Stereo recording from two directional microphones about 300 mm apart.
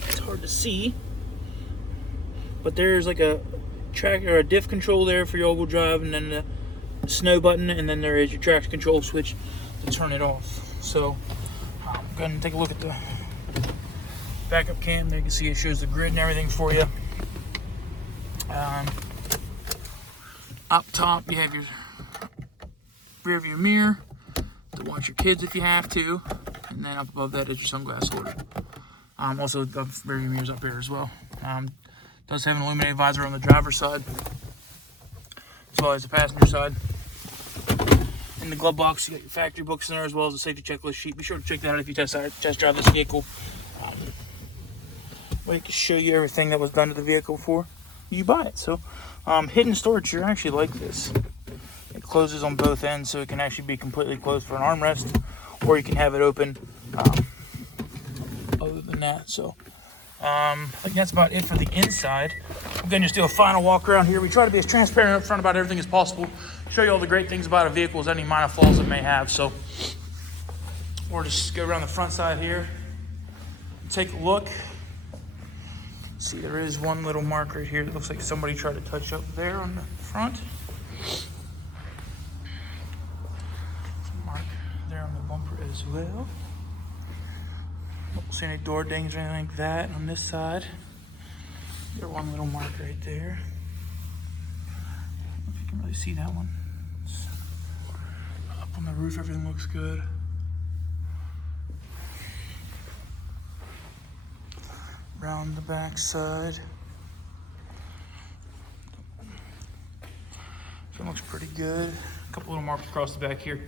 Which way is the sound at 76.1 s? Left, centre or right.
Centre.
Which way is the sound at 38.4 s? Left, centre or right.
Centre.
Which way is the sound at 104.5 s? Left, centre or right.
Centre.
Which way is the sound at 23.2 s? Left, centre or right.
Centre.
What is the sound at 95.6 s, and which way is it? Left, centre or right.
Speech, centre.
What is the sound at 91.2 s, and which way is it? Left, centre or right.
Vehicle, centre.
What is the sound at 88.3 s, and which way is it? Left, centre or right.
Speech, centre.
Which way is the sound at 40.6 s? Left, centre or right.
Centre.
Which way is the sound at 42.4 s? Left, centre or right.
Centre.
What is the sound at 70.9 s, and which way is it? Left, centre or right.
Speech, centre.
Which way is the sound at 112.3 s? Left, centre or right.
Centre.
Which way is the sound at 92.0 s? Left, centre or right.
Centre.